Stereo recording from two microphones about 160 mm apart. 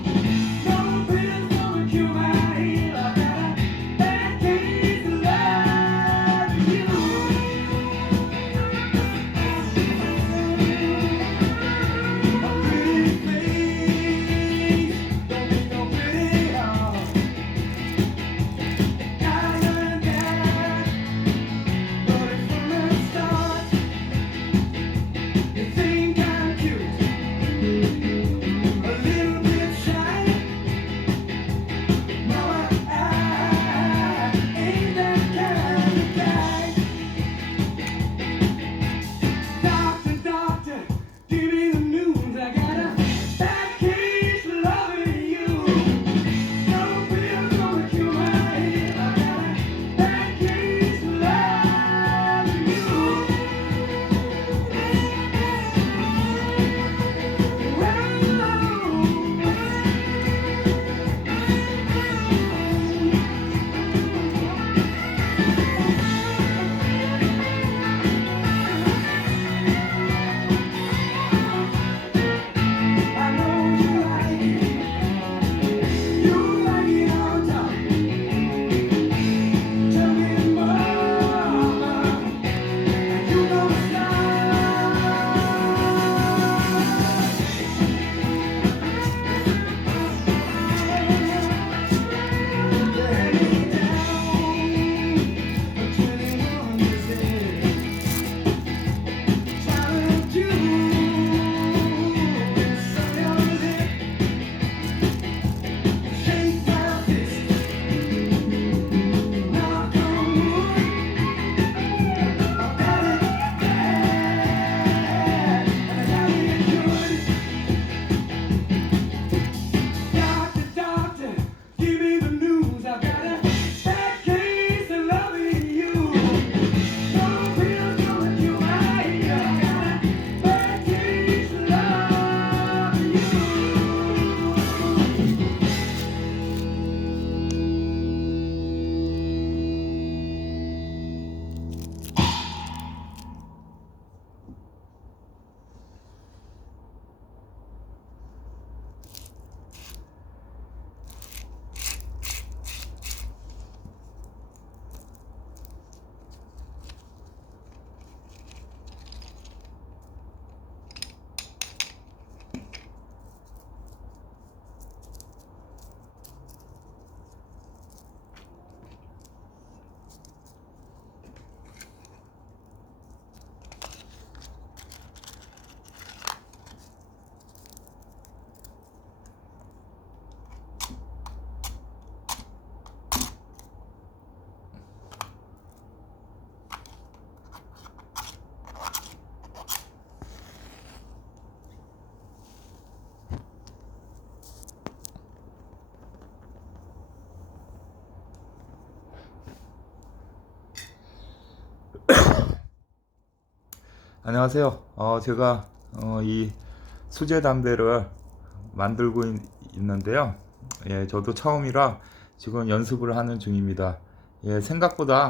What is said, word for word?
안녕하세요. 어, 제가 어, 이 수제 담배를 만들고 있, 있는데요. 예, 저도 처음이라 지금 연습을 하는 중입니다. 예, 생각보다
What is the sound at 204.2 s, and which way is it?
Speech, 25° left (ahead or behind).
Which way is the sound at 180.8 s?
20° left (ahead or behind).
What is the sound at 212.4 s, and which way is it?
Speech, 25° left (ahead or behind).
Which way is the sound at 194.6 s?
90° left.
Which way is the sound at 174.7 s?
30° left (ahead or behind).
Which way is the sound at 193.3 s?
80° left.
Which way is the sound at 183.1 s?
20° left (ahead or behind).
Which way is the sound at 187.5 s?
15° left (ahead or behind).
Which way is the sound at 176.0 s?
25° left (ahead or behind).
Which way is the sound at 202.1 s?
20° left (ahead or behind).